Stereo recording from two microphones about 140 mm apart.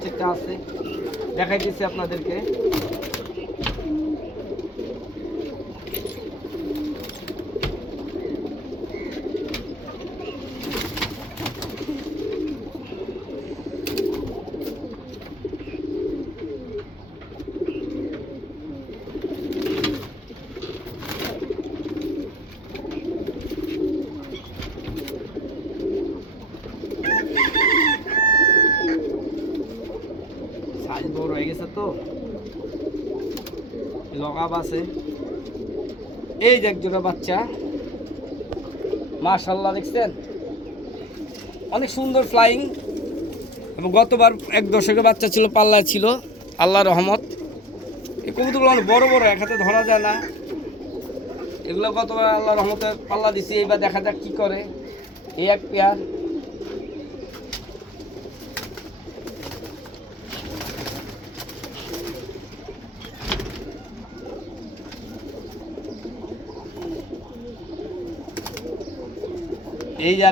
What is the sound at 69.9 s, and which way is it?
Speech, 50° left (ahead or behind).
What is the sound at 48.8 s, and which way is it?
Speech, 90° left.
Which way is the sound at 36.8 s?
40° left (ahead or behind).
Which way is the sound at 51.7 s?
35° left (ahead or behind).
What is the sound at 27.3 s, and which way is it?
Bird, 90° left.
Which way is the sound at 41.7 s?
40° left (ahead or behind).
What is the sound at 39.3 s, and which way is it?
Speech, 40° left (ahead or behind).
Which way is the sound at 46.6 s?
30° left (ahead or behind).